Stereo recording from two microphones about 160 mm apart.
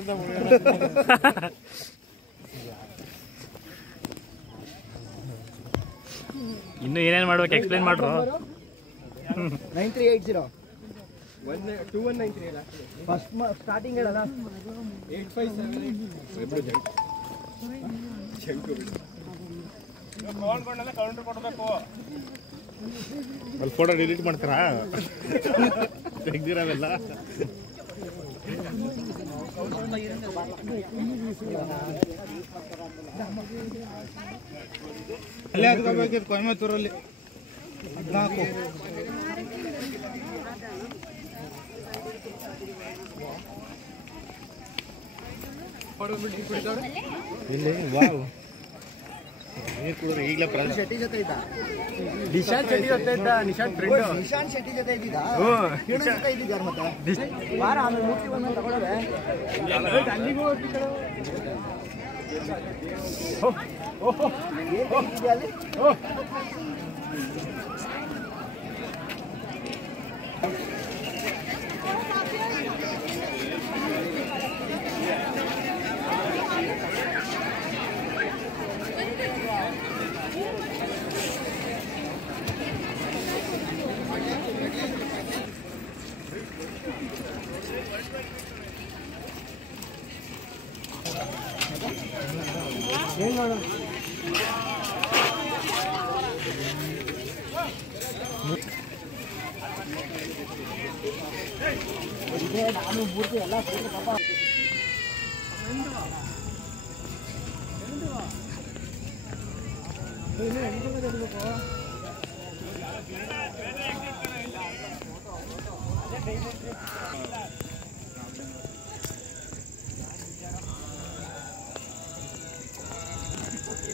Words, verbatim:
ಇನ್ನು ಏನೇನು ಮಾಡ್ಬೇಕು ಎಕ್ಸ್ಪ್ಲೇನ್ ಮಾಡ್ರು. Nine three eight zero one two one nine three first starting ಹೇಳಲ್ಲ ಏಟ್ ಫೈವ್ ಸೆವೆನ್ ಕೌಂಟರ್ ಕೊಡಬೇಕು. ಅಲ್ಲಿ ಫೋಟೋ ಡಿಲೀಟ್ ಮಾಡ್ತಾರಾ ತೆಗ್ದಿರೋವೆಲ್ಲ? ಅಲ್ಲೇ ಹತ್ಕೋಬೇಕಿತ್ತು ಕೊಯಮತ್ತೂರಲ್ಲಿ ಹದಿನಾಲ್ಕು. ಇಲ್ಲಿ ವಾವ್ ಈಗಲೇ ಶೆಟ್ಟಿ ಜೊತೆ ಇದ್ದ, ನಿಶಾಂತ್ ಶೆಟ್ಟಿ ಜೊತೆ ಇದ್ದ, ನಿಶಾಂತ್ ಫ್ರೆಂಡ್ ನಿಶಾಂತ್ ಶೆಟ್ಟಿ ಜೊತೆ ಇದ್ದಿದ್ದ ಇದ್ದಿದ್ದಾರೆ. ಮತ್ತೆ ವಾರ ಆಮೇಲೆ ಮೂರ್ತಿ ಬಂದ ತಗೊಳ್ಳೋದೆ ಅಲ್ಲಿಗೂ ಏನು ನೋಡು ನಾನು ಮೂರ್ತಿ ಎಲ್ಲ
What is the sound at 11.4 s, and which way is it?
Speech, 85° left.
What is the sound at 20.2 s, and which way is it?
Speech, 30° left (ahead or behind).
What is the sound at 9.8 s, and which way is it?
Speech, 90° left.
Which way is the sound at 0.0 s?
55° left (ahead or behind).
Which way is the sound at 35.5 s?
50° left (ahead or behind).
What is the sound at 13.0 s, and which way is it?
Speech, 90° left.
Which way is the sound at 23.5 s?
45° left (ahead or behind).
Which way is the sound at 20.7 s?
30° left (ahead or behind).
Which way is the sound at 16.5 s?
85° left.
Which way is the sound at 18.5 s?
75° left (ahead or behind).